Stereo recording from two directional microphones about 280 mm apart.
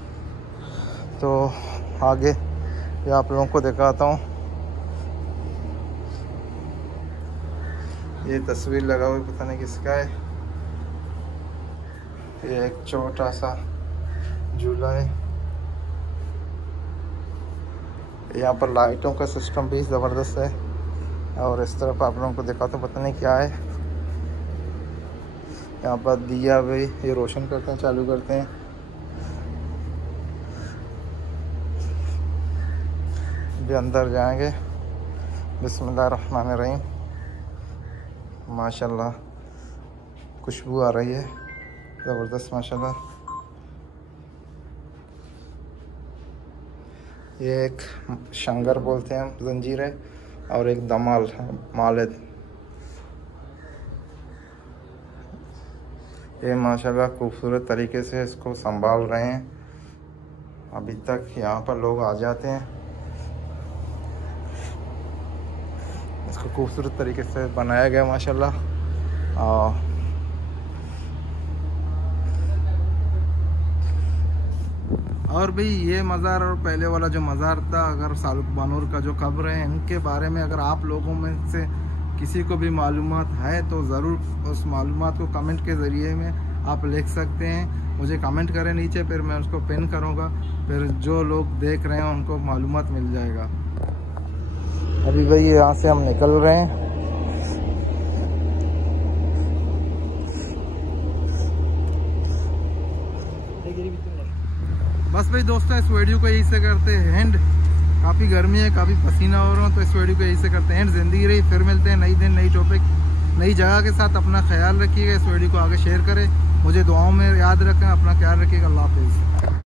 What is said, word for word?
तो आगे ये आप लोगों को दिखाता हूँ। ये तस्वीर लगा हुई पता नहीं किसका है। ये एक छोटा सा झूला है। यहाँ पर लाइटों का सिस्टम भी ज़बरदस्त है। और इस तरफ आप लोगों को दिखाता हूँ, पता नहीं क्या है। यहाँ पर दिया भी ये रोशन करते हैं, चालू करते हैं। भी अंदर जाएंगे। बिस्मिल्लाहिर्रहमानिर्रहीम। माशाल्लाह खुशबू आ रही है ज़बरदस्त माशाल्लाह। ये एक शंगर बोलते हैं हम, जंजीर है, और एक दमाल मालिद। ये माशाल्लाह खूबसूरत तरीके से इसको संभाल रहे हैं। अभी तक यहाँ पर लोग आ जाते हैं, इसको खूबसूरत तरीके से बनाया गया माशाल्लाह। और और भी ये मज़ार और पहले वाला जो मज़ार था, अगर सालुक बानूर का जो कब्र है, इनके बारे में अगर आप लोगों में से किसी को भी मालूमात है तो ज़रूर उस मालूमात को कमेंट के ज़रिए में आप लिख सकते हैं। मुझे कमेंट करें नीचे, फिर मैं उसको पिन करूँगा, फिर जो लोग देख रहे हैं उनको मालूमात मिल जाएगा। अभी भाई यहाँ से हम निकल रहे हैं। बस भाई दोस्तों, इस वीडियो को यही से करते हैं एंड। काफ़ी गर्मी है, काफ़ी पसीना हो रहा हूँ, तो इस वीडियो को यही से करते हैं एंड। ज़िंदगी रही, फिर मिलते हैं नई दिन नई टॉपिक नई जगह के साथ। अपना ख्याल रखिएगा, इस वीडियो को आगे शेयर करें, मुझे दुआओं में याद रखें, अपना ख्याल रखिएगा। अल्लाह हाफिज़।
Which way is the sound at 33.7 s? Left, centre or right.
Centre.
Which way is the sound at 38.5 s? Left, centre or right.
Centre.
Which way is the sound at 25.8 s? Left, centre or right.
Centre.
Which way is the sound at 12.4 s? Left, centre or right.
Centre.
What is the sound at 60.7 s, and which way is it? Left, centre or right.
Speech, centre.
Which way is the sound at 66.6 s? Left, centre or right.
Centre.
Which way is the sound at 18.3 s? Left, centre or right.
Centre.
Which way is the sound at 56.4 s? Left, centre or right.
Centre.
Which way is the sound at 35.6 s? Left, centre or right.
Centre.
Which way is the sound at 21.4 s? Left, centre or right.
Centre.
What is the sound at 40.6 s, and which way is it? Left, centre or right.
Speech, centre.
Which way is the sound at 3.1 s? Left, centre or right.
Centre.